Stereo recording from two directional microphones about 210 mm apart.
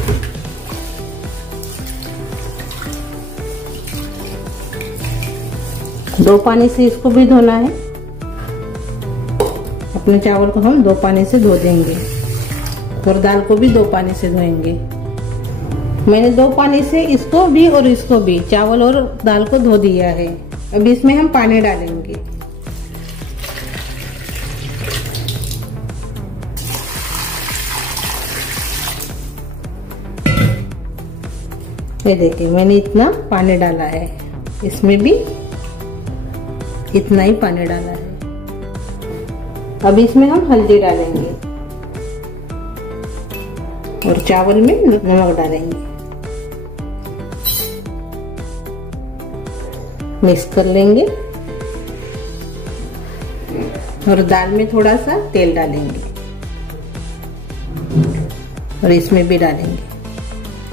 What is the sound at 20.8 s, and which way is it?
A woman's voice, 45° left (ahead or behind).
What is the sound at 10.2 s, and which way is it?
A woman's voice, 35° left (ahead or behind).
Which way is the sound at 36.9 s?
45° left (ahead or behind).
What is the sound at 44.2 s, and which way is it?
Speech, 40° left (ahead or behind).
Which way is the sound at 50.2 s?
25° left (ahead or behind).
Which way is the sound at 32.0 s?
30° left (ahead or behind).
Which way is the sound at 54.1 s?
45° left (ahead or behind).